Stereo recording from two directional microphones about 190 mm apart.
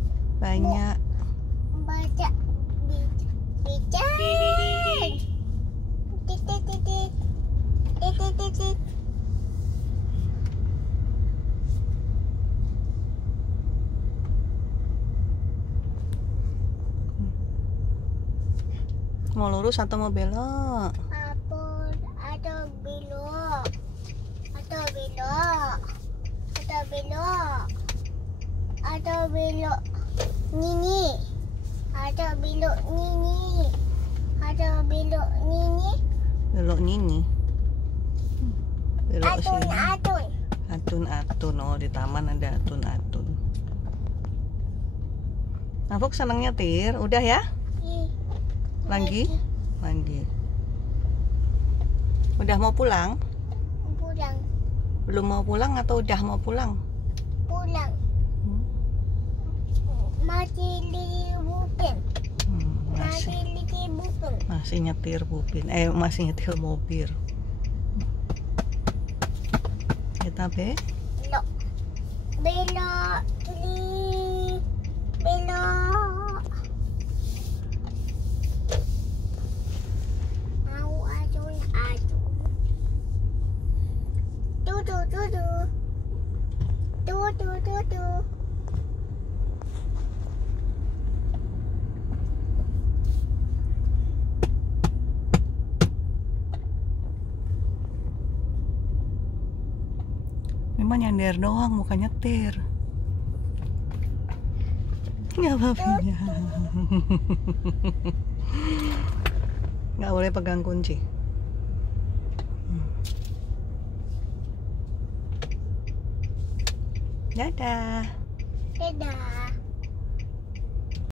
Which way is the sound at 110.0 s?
15° left (ahead or behind).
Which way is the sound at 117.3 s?
15° left (ahead or behind).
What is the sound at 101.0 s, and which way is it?
Speech, 35° left (ahead or behind).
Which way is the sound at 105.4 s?
10° left (ahead or behind).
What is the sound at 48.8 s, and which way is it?
Speech, 15° left (ahead or behind).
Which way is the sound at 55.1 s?
25° left (ahead or behind).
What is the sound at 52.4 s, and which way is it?
Speech, 30° left (ahead or behind).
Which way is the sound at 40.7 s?
15° left (ahead or behind).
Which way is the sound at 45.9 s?
15° left (ahead or behind).